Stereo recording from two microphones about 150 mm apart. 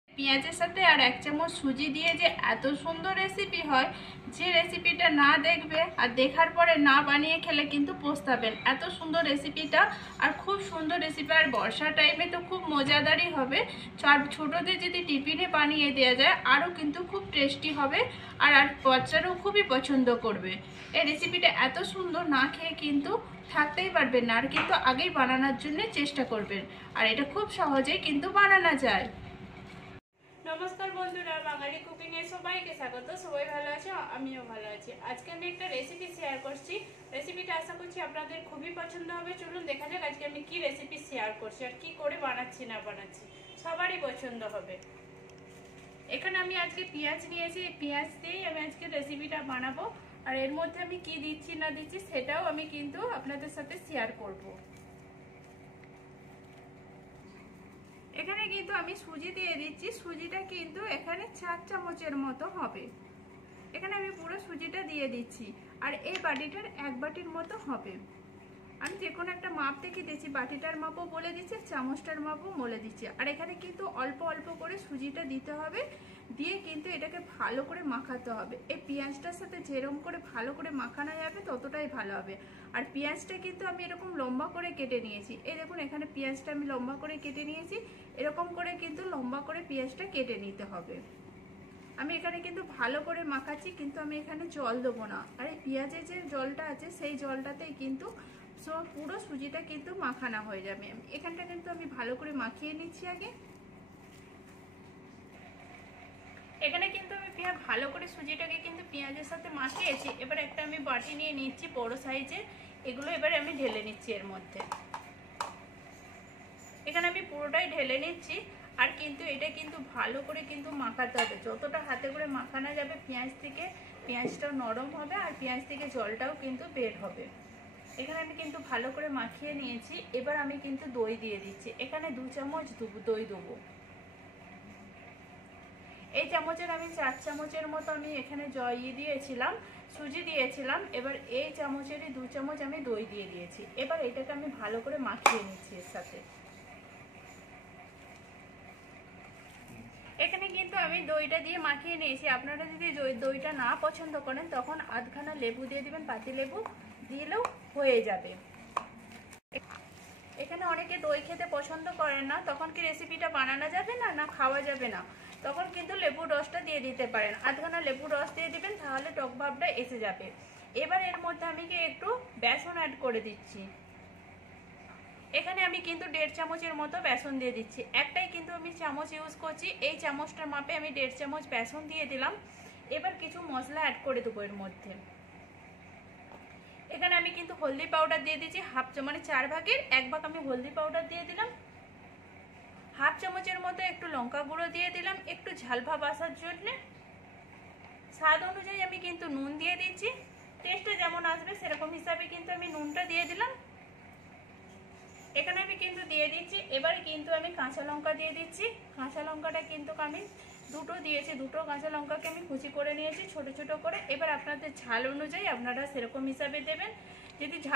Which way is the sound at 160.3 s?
15° right (ahead or behind).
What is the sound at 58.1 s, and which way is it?
A woman's voice, 10° right (ahead or behind).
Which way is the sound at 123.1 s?
20° right (ahead or behind).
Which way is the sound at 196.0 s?
10° right (ahead or behind).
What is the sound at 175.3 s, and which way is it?
A woman's voice, 5° right (ahead or behind).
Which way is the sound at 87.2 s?
15° right (ahead or behind).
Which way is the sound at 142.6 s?
15° right (ahead or behind).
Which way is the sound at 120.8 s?
20° right (ahead or behind).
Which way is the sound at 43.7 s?
5° left (ahead or behind).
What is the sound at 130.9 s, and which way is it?
A woman's voice, 15° right (ahead or behind).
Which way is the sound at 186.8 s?
15° right (ahead or behind).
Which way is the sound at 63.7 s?
10° right (ahead or behind).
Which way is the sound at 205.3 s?
15° right (ahead or behind).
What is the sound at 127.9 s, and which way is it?
A woman's voice, 15° right (ahead or behind).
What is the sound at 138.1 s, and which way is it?
A woman's voice, 10° right (ahead or behind).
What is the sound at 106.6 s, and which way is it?
A woman's voice, 10° right (ahead or behind).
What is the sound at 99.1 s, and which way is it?
A woman's voice, 15° right (ahead or behind).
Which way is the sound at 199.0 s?
Centre (ahead or behind).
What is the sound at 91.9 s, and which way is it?
A woman's voice, 15° right (ahead or behind).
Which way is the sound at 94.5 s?
15° right (ahead or behind).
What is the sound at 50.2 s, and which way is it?
A woman's voice, 15° right (ahead or behind).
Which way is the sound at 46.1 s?
5° right (ahead or behind).